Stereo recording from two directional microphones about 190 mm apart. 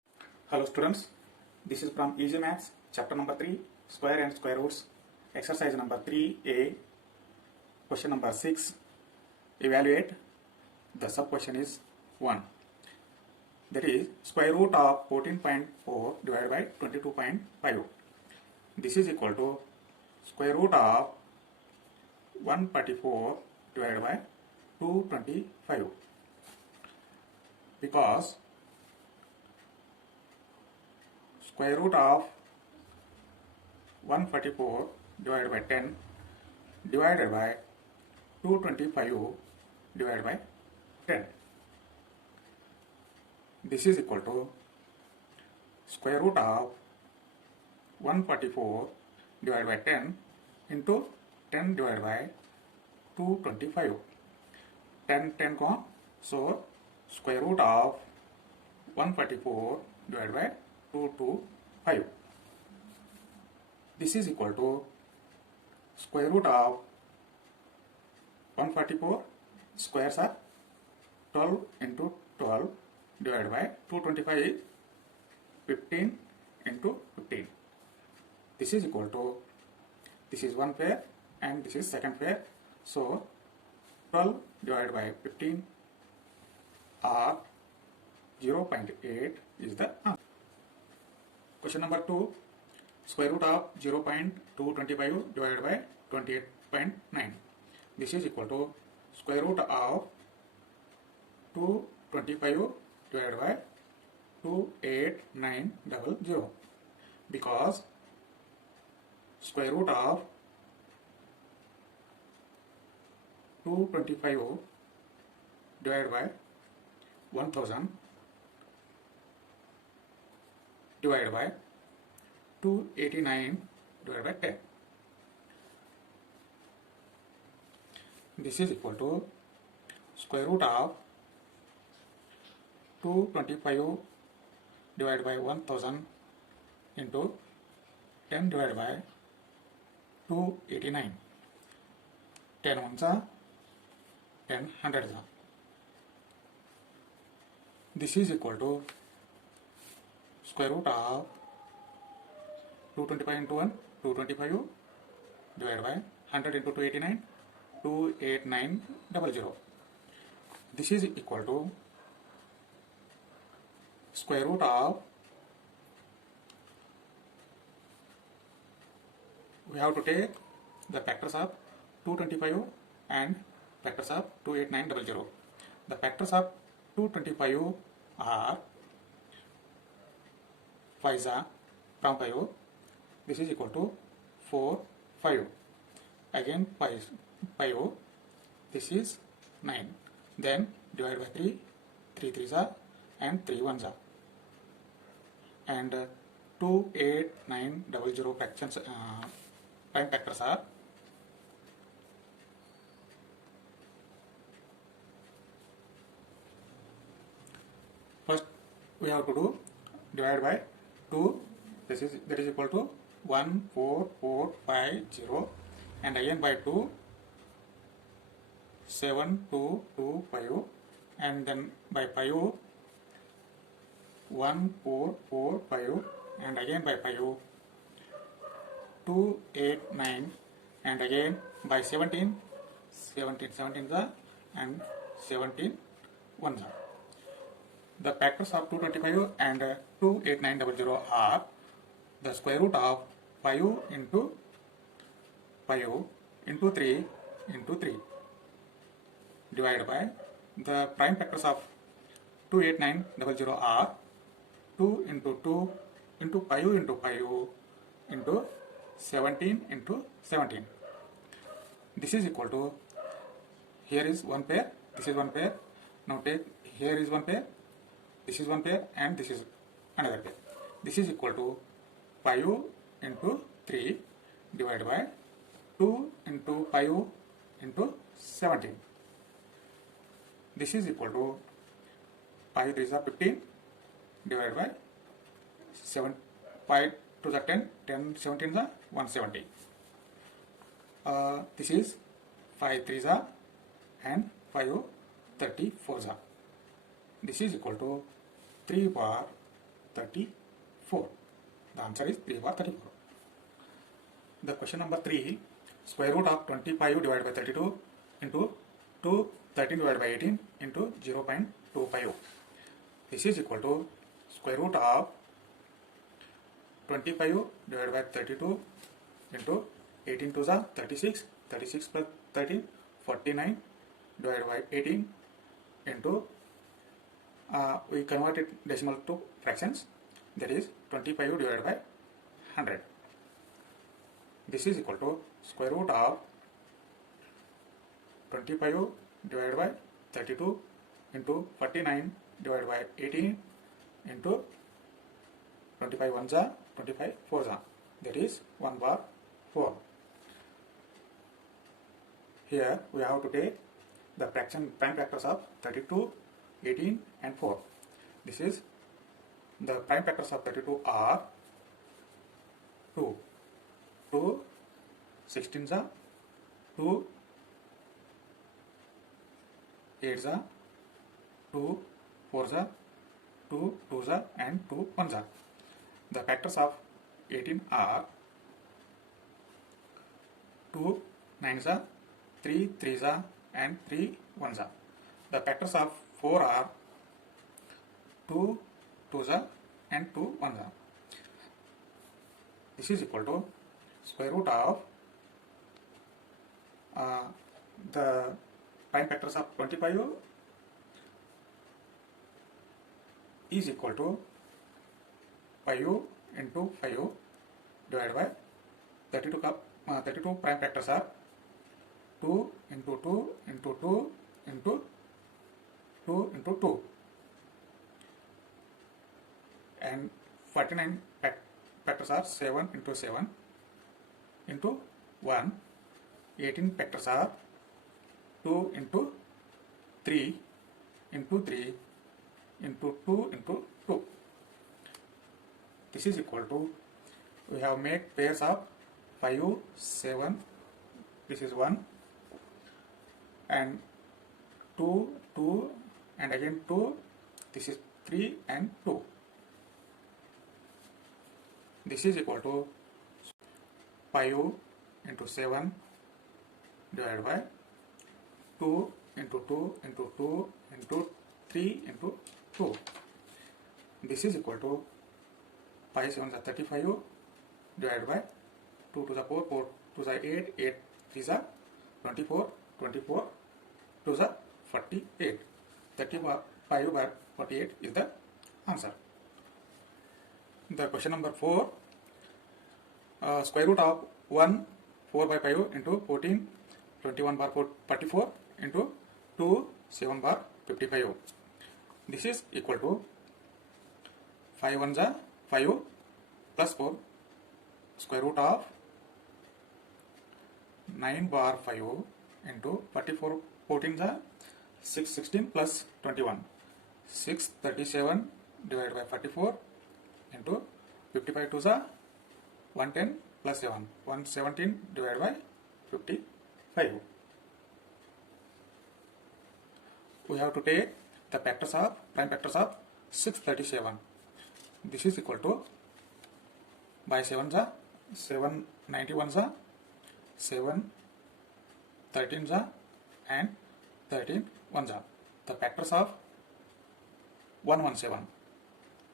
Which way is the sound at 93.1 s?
40° left (ahead or behind).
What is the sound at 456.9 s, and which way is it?
Speech, 50° left (ahead or behind).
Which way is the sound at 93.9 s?
40° left (ahead or behind).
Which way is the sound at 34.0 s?
45° left (ahead or behind).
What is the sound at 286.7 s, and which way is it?
Speech, 40° left (ahead or behind).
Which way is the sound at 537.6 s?
45° left (ahead or behind).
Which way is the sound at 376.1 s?
45° left (ahead or behind).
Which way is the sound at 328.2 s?
50° left (ahead or behind).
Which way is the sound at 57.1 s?
45° left (ahead or behind).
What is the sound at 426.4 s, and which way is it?
Speech, 45° left (ahead or behind).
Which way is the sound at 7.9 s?
45° left (ahead or behind).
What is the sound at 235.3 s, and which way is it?
Speech, 40° left (ahead or behind).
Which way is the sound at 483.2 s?
45° left (ahead or behind).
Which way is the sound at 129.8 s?
40° left (ahead or behind).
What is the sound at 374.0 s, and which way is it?
Speech, 45° left (ahead or behind).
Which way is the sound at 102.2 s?
45° left (ahead or behind).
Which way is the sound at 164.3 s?
45° left (ahead or behind).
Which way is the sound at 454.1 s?
50° left (ahead or behind).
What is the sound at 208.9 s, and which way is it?
Speech, 40° left (ahead or behind).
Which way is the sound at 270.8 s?
45° left (ahead or behind).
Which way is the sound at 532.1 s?
45° left (ahead or behind).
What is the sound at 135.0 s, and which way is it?
Speech, 40° left (ahead or behind).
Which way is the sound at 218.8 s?
40° left (ahead or behind).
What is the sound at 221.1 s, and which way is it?
Speech, 40° left (ahead or behind).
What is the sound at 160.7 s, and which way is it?
Speech, 45° left (ahead or behind).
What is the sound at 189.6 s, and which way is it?
Speech, 40° left (ahead or behind).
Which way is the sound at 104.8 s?
45° left (ahead or behind).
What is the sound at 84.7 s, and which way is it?
Speech, 45° left (ahead or behind).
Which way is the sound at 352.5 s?
50° left (ahead or behind).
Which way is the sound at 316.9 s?
50° left (ahead or behind).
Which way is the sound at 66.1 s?
50° left (ahead or behind).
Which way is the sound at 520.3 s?
45° left (ahead or behind).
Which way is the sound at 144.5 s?
45° left (ahead or behind).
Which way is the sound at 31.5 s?
45° left (ahead or behind).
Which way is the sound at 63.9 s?
50° left (ahead or behind).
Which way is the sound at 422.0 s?
50° left (ahead or behind).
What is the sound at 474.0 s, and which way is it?
Speech, 50° left (ahead or behind).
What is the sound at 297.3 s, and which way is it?
Speech, 45° left (ahead or behind).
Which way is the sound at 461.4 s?
50° left (ahead or behind).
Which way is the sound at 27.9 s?
45° left (ahead or behind).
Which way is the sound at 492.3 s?
50° left (ahead or behind).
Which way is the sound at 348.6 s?
50° left (ahead or behind).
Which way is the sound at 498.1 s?
45° left (ahead or behind).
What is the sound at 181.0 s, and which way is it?
Speech, 40° left (ahead or behind).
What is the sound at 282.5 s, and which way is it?
Speech, 40° left (ahead or behind).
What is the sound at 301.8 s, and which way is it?
Speech, 45° left (ahead or behind).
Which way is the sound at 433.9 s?
50° left (ahead or behind).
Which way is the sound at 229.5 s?
40° left (ahead or behind).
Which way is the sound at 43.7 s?
45° left (ahead or behind).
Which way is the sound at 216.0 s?
40° left (ahead or behind).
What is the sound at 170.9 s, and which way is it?
Speech, 35° left (ahead or behind).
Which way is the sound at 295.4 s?
40° left (ahead or behind).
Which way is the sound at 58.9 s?
45° left (ahead or behind).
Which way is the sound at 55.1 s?
45° left (ahead or behind).